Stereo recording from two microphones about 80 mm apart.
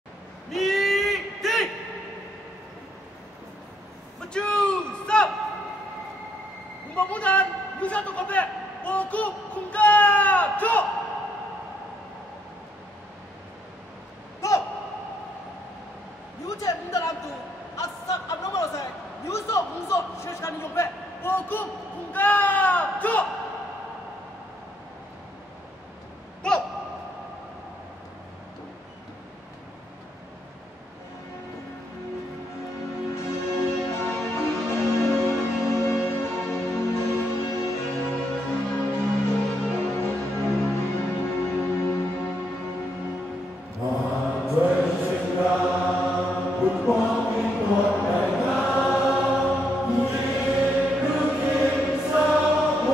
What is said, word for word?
立定，maju stop. Pembangunan U satu komplek Wagub Kunggajo. Go. 유제 문단함도 아삭 암nom어로서 유서 문서 실시하는 용패 Wagub Kunggajo. Go.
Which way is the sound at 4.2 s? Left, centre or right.
Centre.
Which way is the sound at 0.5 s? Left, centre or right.
Centre.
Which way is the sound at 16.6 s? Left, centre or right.
Left.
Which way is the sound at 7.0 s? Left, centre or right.
Centre.